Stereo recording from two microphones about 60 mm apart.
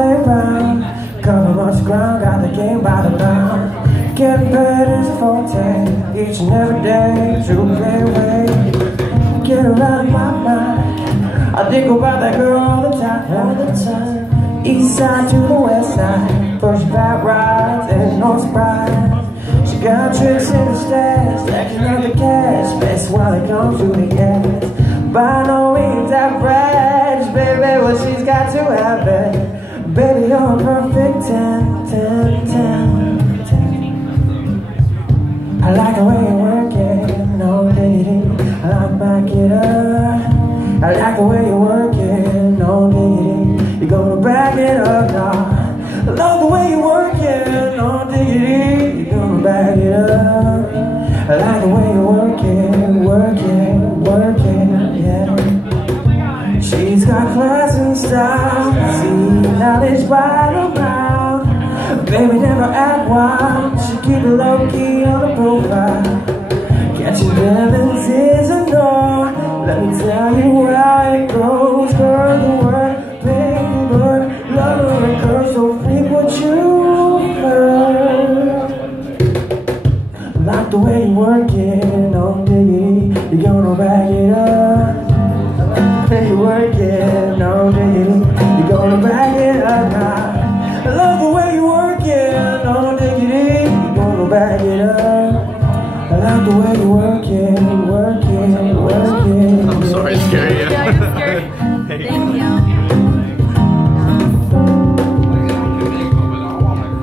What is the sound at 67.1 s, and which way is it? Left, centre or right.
Music, right.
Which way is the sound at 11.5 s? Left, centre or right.
Right.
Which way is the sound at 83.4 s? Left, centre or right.
Right.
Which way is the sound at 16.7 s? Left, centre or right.
Right.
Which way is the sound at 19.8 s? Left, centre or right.
Right.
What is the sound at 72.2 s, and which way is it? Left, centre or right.
Music, right.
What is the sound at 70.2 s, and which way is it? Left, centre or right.
Music, right.